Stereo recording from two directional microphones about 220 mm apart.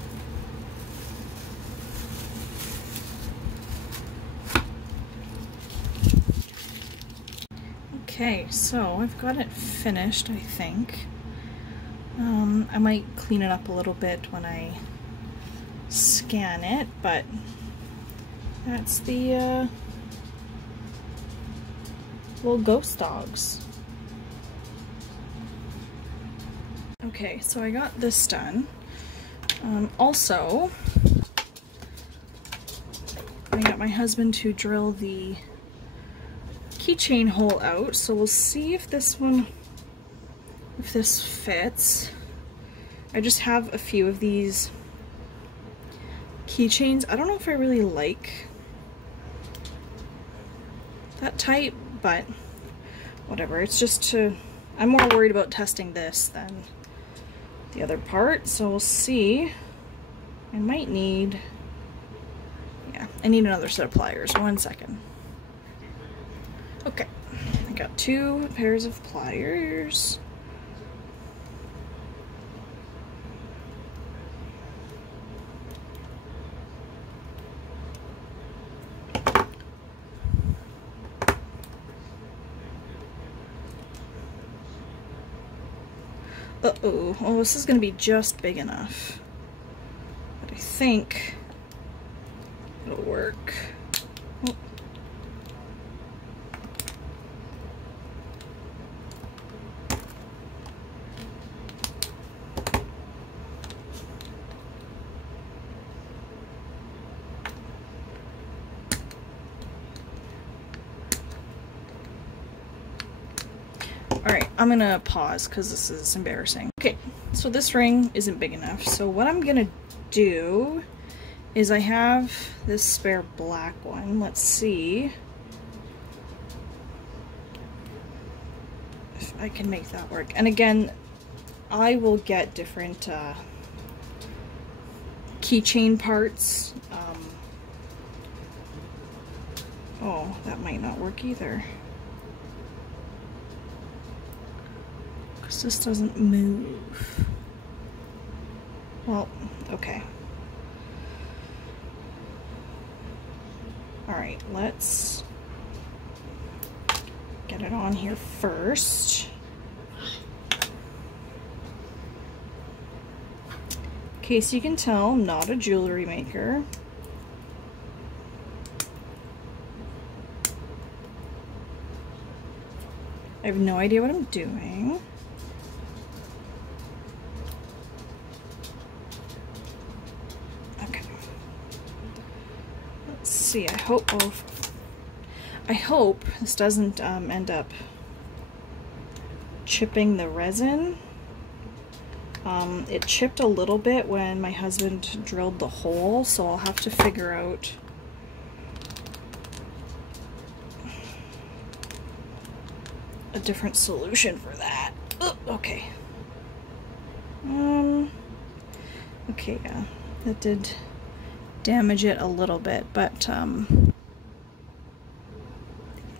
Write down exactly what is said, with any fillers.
Okay, so I've got it finished, I think. Um, I might clean it up a little bit when I scan it, but that's the uh, little ghost dogs. Okay, so I got this done. Um, also, I got my husband to drill the keychain hole out, so we'll see if this one, if this fits. I just have a few of these keychains. I don't know if I really like that type, but whatever. It's just to, I'm more worried about testing this than the other part, so we'll see. I might need, yeah, I need another set of pliers. One second. Okay, I got two pairs of pliers. Uh-oh, oh, this is gonna be just big enough. But I think it'll work. Oh. Alright, I'm gonna pause because this is embarrassing. Okay, so this ring isn't big enough. So what I'm gonna do is I have this spare black one. Let's see if I can make that work. And again, I will get different uh, keychain parts. Um, oh, that might not work either. This doesn't move. Well, okay. Alright, let's get it on here first. In case you can tell, I'm not a jewelry maker. I have no idea what I'm doing. See, I hope both, I hope this doesn't um, end up chipping the resin. Um, it chipped a little bit when my husband drilled the hole, so I'll have to figure out a different solution for that. Oh, okay. Um. Okay, yeah, that did damage it a little bit, but um,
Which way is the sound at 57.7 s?
35° left (ahead or behind).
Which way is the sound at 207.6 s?
35° left (ahead or behind).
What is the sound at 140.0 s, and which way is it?
Speech, 35° left (ahead or behind).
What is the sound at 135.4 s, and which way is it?
Speech, 40° left (ahead or behind).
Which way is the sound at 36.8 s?
45° left (ahead or behind).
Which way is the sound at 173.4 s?
40° left (ahead or behind).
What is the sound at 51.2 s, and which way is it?
Speech, 45° left (ahead or behind).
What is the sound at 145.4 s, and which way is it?
A woman's voice, 45° left (ahead or behind).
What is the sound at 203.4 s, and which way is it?
Speech, 35° left (ahead or behind).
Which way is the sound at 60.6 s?
35° left (ahead or behind).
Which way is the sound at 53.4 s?
35° left (ahead or behind).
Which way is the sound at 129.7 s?
40° left (ahead or behind).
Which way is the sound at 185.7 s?
40° left (ahead or behind).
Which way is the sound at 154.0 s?
35° left (ahead or behind).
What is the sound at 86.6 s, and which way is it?
A woman's voice, 40° left (ahead or behind).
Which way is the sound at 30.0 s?
45° left (ahead or behind).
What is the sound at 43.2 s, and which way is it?
Speech, 40° left (ahead or behind).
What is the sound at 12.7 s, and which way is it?
Speech, 40° left (ahead or behind).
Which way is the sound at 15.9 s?
40° left (ahead or behind).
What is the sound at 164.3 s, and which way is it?
Speech, 35° left (ahead or behind).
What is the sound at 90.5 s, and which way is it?
A woman's voice, 40° left (ahead or behind).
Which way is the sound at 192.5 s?
35° left (ahead or behind).